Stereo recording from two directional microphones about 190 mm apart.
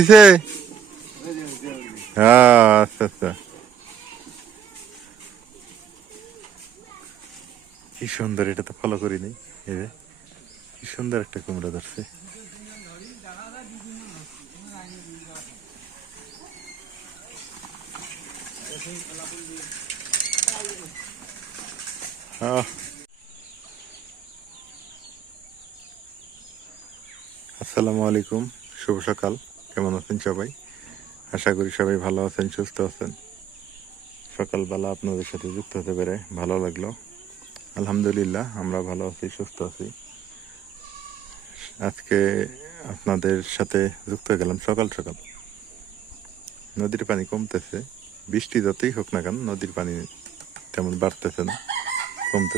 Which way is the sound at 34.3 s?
10° left (ahead or behind).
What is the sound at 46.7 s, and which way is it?
Speech, 5° right (ahead or behind).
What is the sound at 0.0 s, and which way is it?
Speech, 5° right (ahead or behind).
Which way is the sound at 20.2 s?
45° left (ahead or behind).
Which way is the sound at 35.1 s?
10° left (ahead or behind).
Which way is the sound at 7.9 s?
5° right (ahead or behind).